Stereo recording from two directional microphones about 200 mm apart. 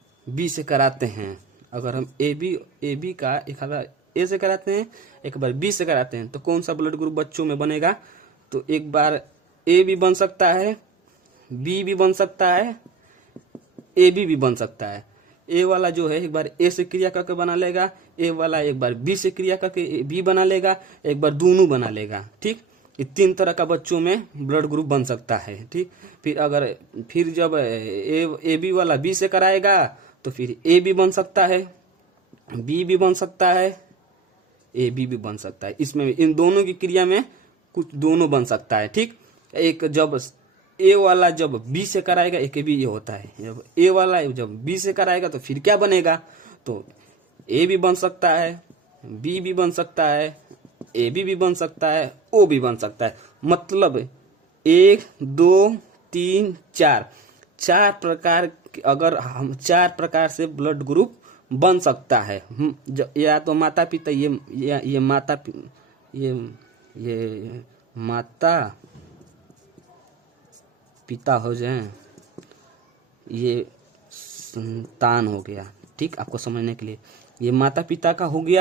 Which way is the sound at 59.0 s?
40° right (ahead or behind).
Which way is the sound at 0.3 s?
40° right (ahead or behind).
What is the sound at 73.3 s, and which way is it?
Speech, 45° right (ahead or behind).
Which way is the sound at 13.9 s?
40° right (ahead or behind).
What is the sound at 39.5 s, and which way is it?
A man's voice, 45° right (ahead or behind).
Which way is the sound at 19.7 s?
40° right (ahead or behind).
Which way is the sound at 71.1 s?
50° right (ahead or behind).